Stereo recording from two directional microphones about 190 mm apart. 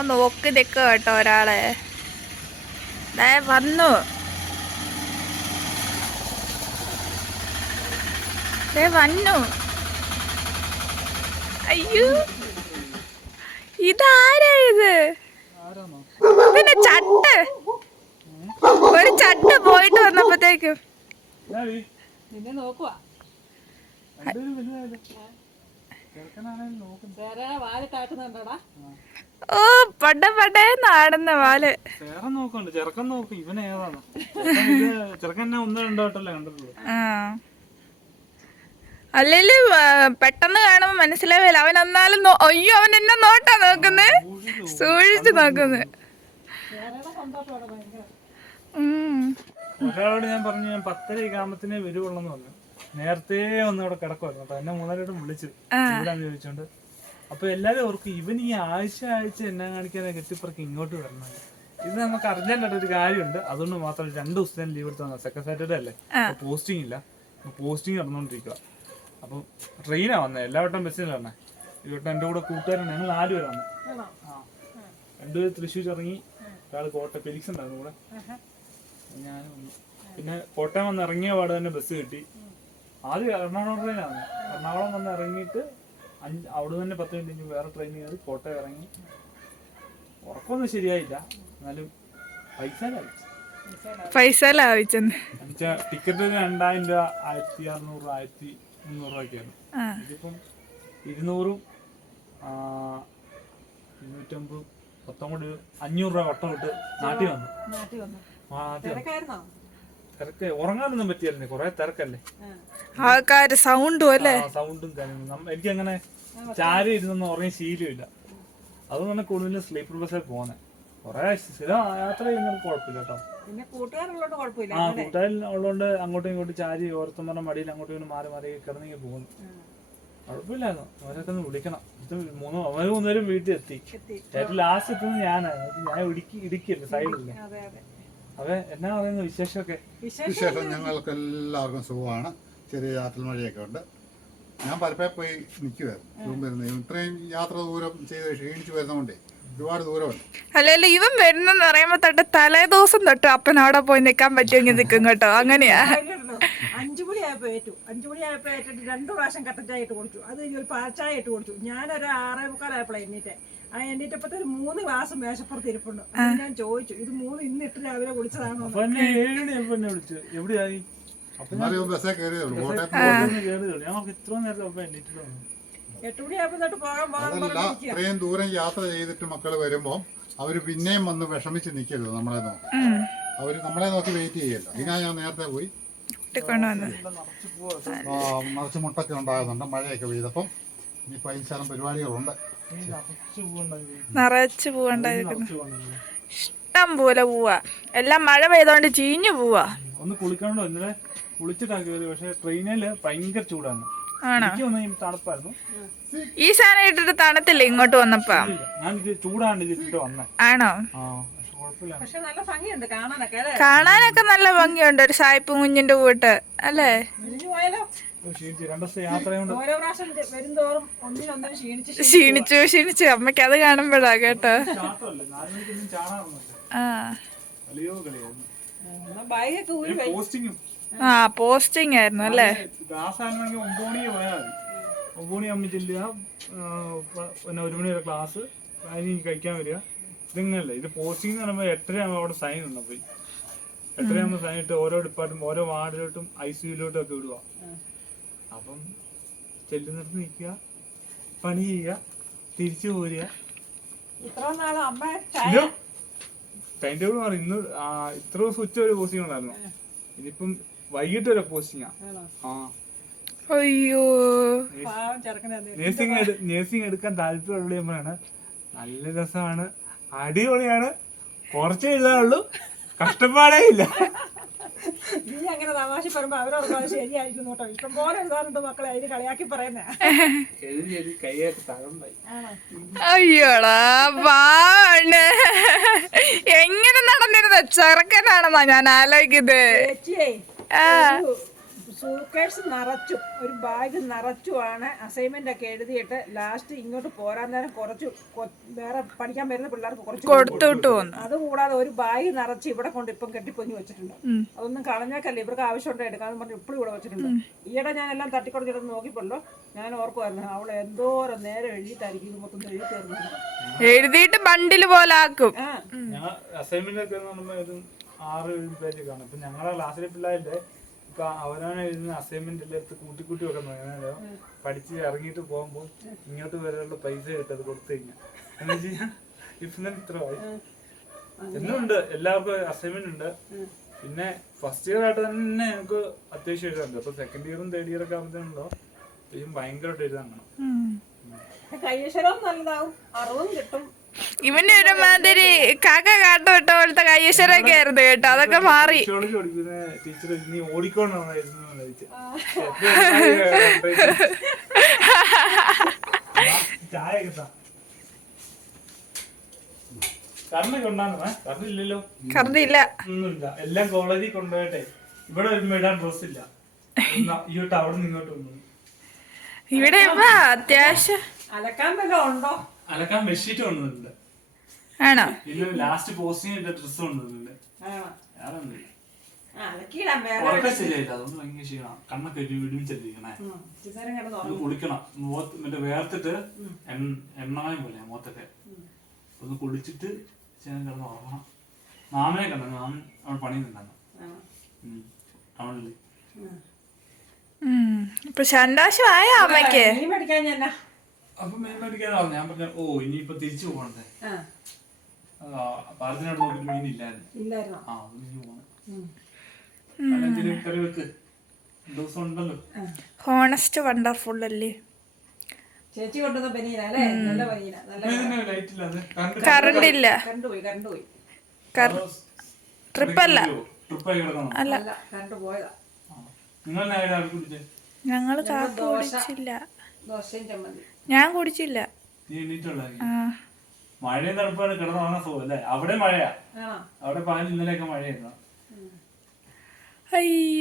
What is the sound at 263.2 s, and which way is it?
Speech, 15° left (ahead or behind).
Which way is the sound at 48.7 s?
10° left (ahead or behind).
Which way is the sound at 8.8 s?
10° left (ahead or behind).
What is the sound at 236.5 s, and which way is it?
Speech, 5° left (ahead or behind).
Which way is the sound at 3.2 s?
10° left (ahead or behind).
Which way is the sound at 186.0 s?
15° left (ahead or behind).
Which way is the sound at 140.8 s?
15° left (ahead or behind).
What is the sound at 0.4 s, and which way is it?
Speech, 10° left (ahead or behind).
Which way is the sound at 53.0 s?
20° left (ahead or behind).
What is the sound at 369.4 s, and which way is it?
Speech, 10° left (ahead or behind).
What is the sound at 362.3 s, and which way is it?
Speech, 15° left (ahead or behind).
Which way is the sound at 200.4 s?
20° left (ahead or behind).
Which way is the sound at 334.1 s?
25° left (ahead or behind).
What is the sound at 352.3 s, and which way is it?
Speech, 10° left (ahead or behind).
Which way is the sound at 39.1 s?
15° left (ahead or behind).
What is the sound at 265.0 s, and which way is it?
Speech, 25° left (ahead or behind).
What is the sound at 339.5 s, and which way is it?
A man's voice, 25° left (ahead or behind).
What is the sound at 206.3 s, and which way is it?
Speech, 10° left (ahead or behind).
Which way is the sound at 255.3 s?
10° left (ahead or behind).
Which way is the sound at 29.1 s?
15° left (ahead or behind).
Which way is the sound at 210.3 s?
10° left (ahead or behind).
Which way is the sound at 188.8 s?
5° right (ahead or behind).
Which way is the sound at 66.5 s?
25° left (ahead or behind).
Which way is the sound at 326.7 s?
15° left (ahead or behind).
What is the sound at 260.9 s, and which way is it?
Speech, 15° left (ahead or behind).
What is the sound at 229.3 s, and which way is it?
Speech, 55° left (ahead or behind).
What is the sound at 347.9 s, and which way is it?
Speech, 10° left (ahead or behind).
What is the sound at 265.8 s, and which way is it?
Speech, 15° left (ahead or behind).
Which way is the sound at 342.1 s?
10° left (ahead or behind).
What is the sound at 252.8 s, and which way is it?
Speech, 20° left (ahead or behind).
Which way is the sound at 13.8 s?
15° left (ahead or behind).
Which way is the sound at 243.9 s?
15° left (ahead or behind).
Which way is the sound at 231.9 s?
5° left (ahead or behind).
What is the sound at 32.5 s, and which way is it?
A woman's voice, 20° left (ahead or behind).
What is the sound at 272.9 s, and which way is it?
Speech, 10° left (ahead or behind).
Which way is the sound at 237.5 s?
15° left (ahead or behind).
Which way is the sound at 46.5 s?
15° left (ahead or behind).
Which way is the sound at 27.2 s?
25° right (ahead or behind).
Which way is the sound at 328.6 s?
15° left (ahead or behind).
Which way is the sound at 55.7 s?
5° left (ahead or behind).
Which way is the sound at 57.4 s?
20° left (ahead or behind).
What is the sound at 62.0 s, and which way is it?
A man's voice, 20° left (ahead or behind).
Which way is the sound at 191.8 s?
15° right (ahead or behind).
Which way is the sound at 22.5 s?
25° right (ahead or behind).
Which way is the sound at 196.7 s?
10° left (ahead or behind).